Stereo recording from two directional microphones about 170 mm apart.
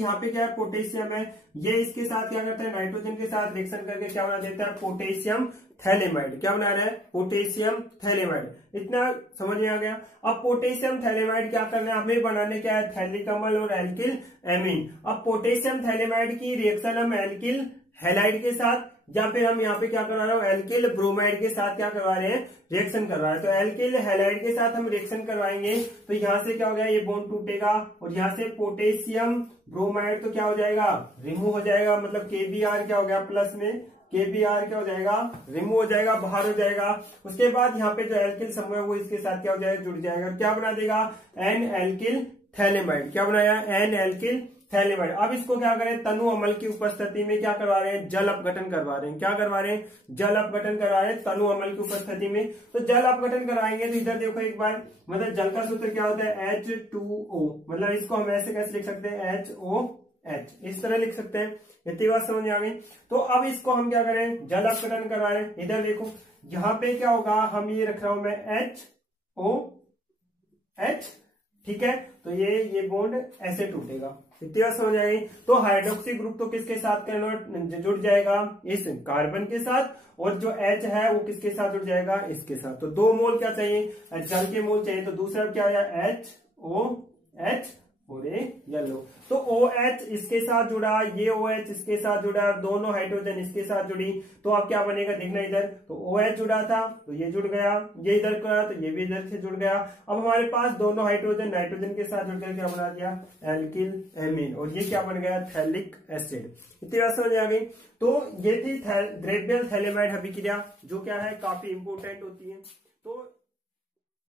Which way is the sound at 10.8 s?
15° left (ahead or behind).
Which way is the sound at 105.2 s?
10° left (ahead or behind).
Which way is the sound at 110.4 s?
5° right (ahead or behind).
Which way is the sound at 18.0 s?
15° left (ahead or behind).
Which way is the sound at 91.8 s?
10° left (ahead or behind).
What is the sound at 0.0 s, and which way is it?
A man's voice, 20° left (ahead or behind).